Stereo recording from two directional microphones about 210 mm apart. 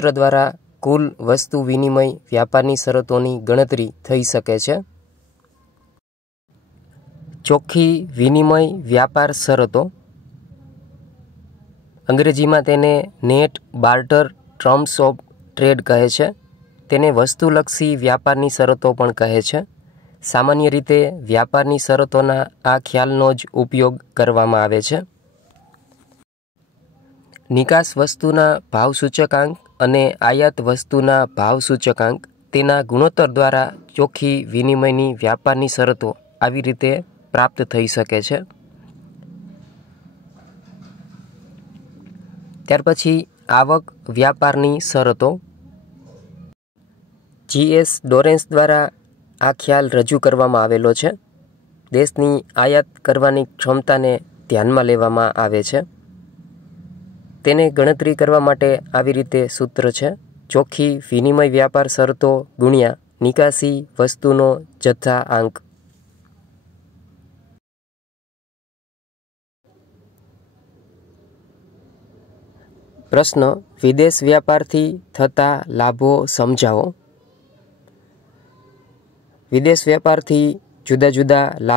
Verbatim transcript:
રાષ્ટ્ર દ્વારા કુલ વસ્તુ વિનિમય વ્યાપારની શરતોની ગણતરી થઈ શકે છે। ચોખ્ખી વિનિમય વ્યાપાર શરતો, અંગ્રેજીમાં તેને net barter terms of trade કહે છે। તેને વસ્તુલક્ષી વ્યાપારની શરતો પણ કહે છે। સામાન્ય રીતે વ્યાપારની શરતોના આ ખ્યાલનો જ ઉપયોગ કરવામાં આવે છે। નિકાસ વસ્તુના ભાવ સૂચકાંક અને આયાત વસ્તુના ભાવ સૂચકાંક તેના ગુણોત્તર દ્વારા ચોખ્ખી વિનિમયની વ્યાપારની શરતો આવી રીતે પ્રાપ્ત થઈ શકે છે। ત્યાર પછી આવક વ્યાપારની શરતો, જી એસ ડોરેન્સ દ્વારા આ ખ્યાલ રજૂ કરવામાં આવેલો છે। દેશની આયાત કરવાની ક્ષમતાને ધ્યાનમાં લેવામાં આવે છે। તેને ગણતરી કરવા માટે આવી રીતે સૂત્ર છે, ચોખ્ખી વિનિમય વ્યાપાર શરતો ગુણ્યા નિકાસી વસ્તુનો જથ્થા આંક। પ્રશ્ન, વિદેશ વ્યાપારથી થતા લાભો સમજાવો। વિદેશ વ્યાપારથી જુદા જુદા લાભ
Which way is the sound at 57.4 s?
20° left (ahead or behind).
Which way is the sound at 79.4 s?
25° left (ahead or behind).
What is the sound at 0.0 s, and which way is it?
Speech, 15° left (ahead or behind).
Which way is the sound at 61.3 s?
20° left (ahead or behind).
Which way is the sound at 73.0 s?
25° left (ahead or behind).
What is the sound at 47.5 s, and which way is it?
Speech, 25° left (ahead or behind).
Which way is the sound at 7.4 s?
20° left (ahead or behind).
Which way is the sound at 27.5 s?
20° left (ahead or behind).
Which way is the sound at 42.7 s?
15° left (ahead or behind).